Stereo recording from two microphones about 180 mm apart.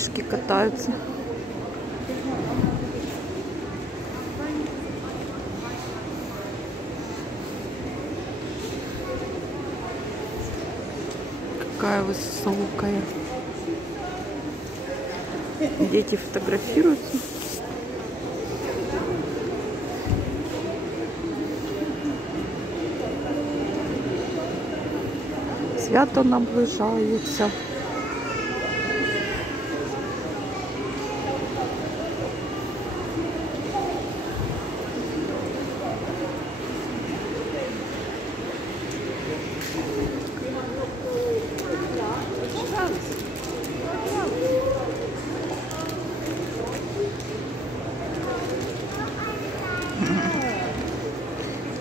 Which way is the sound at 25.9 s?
15° right (ahead or behind).